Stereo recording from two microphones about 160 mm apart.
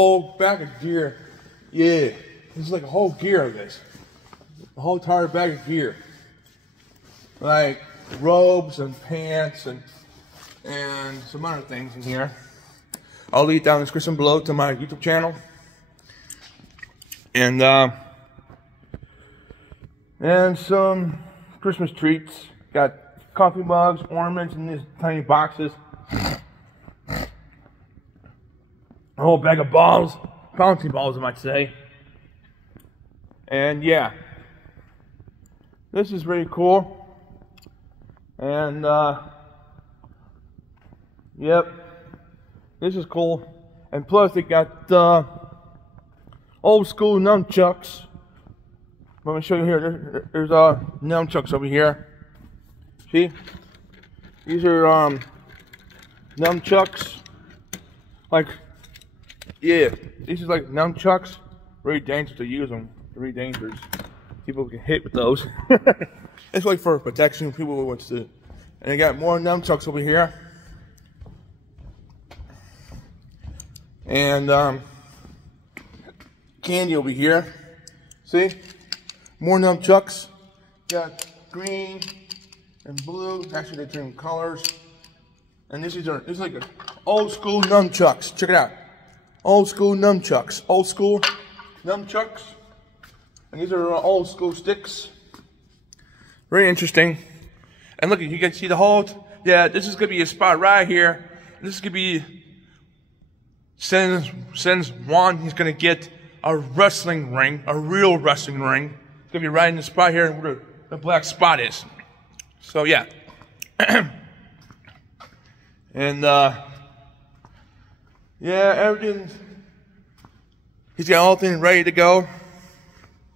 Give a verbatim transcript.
whole bag of gear. Yeah, this is like a whole gear of this. A whole entire bag of gear. Like robes and pants and and some other things in here. I'll leave down in the description below to my YouTube channel. And uh, and some Christmas treats. Got coffee mugs, ornaments in these tiny boxes. A whole bag of balls, bouncing balls, I might say. And yeah, this is really cool. And uh, yep, this is cool. And plus, they got uh, old school nunchucks. Let me show you here. There, there's uh, nunchucks over here. See, these are um, nunchucks. Like, yeah, these are like nunchucks. Really dangerous to use them. Really dangerous. People get hit with those. It's like for protection. People will want to. And they got more nunchucks over here. And um, candy over here. See? More nunchucks. Got green and blue. Actually, they're different colors. And this is a, this is like a old school nunchucks. Check it out. Old school nunchucks. Old school nunchucks. And these are uh, old school sticks. Very interesting. And look, you can see the whole. Yeah, this is gonna be a spot right here. This is gonna be. Since since Juan, he's gonna get a wrestling ring, a real wrestling ring. It's gonna be right in the spot here where the, the black spot is. So yeah. And uh, yeah, everything. He's got all things ready to go.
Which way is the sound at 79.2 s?
25° left (ahead or behind).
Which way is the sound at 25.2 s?
10° left (ahead or behind).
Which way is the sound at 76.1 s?
25° left (ahead or behind).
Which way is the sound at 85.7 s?
5° left (ahead or behind).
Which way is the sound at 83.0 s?
20° left (ahead or behind).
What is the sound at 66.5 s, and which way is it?
A man's voice, 15° left (ahead or behind).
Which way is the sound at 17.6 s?
20° left (ahead or behind).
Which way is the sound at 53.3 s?
90° left.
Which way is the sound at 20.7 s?
30° left (ahead or behind).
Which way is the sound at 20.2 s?
30° left (ahead or behind).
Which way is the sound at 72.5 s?
10° left (ahead or behind).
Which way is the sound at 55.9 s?
90° left.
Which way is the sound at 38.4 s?
5° left (ahead or behind).